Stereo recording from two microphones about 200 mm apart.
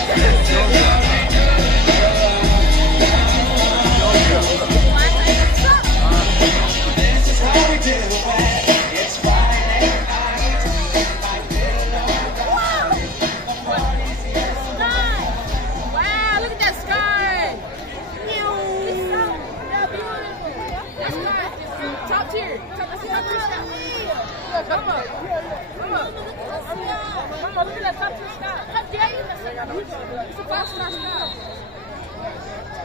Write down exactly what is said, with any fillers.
Come on. Come on. Come on, look at that top to the sky. How dare you? It's a five-star sky.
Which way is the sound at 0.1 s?
55° right (ahead or behind).